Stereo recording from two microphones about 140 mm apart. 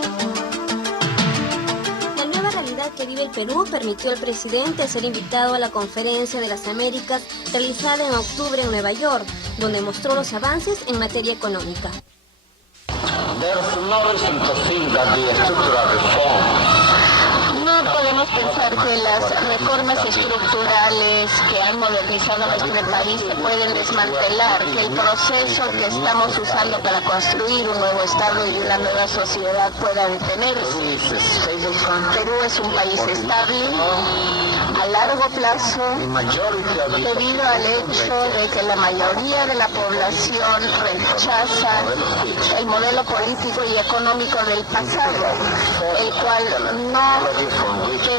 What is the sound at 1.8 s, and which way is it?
Speech, 30° left (ahead or behind).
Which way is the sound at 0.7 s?
30° left (ahead or behind).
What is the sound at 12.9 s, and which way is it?
Speech, 35° left (ahead or behind).